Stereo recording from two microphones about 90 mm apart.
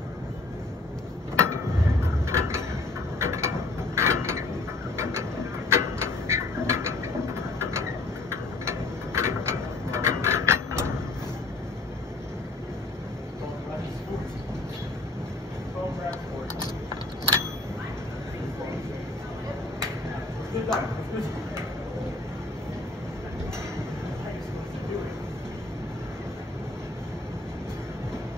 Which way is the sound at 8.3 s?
30° right (ahead or behind).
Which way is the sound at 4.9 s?
30° right (ahead or behind).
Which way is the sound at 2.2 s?
30° right (ahead or behind).